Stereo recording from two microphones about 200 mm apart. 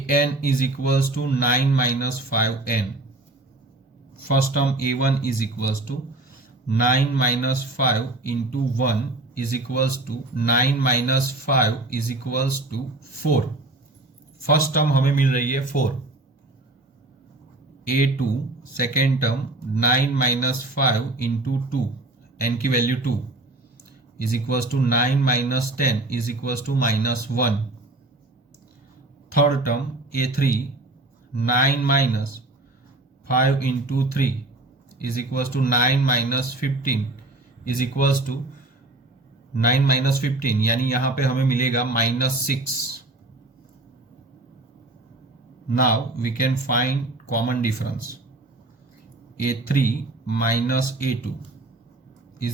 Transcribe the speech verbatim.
n is equals to nine minus five n. First term a one is equals to nine minus five into one is equals to nine minus five is equals to four. First term हमें मिल रही है four. A to second term nine minus five into two, N की value two is equals to nine minus ten is equals to minus one. Third term A three nine minus five into three is equals to nine minus fifteen is equals to nine minus fifteen, यानी यहां पे हमें मिलेगा minus six. Now we can find common difference. a three minus a two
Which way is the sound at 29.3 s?
50° left (ahead or behind).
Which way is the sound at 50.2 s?
50° left (ahead or behind).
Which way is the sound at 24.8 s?
45° left (ahead or behind).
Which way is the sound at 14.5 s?
45° left (ahead or behind).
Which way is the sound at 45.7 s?
45° left (ahead or behind).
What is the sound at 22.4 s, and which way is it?
Speech, 45° left (ahead or behind).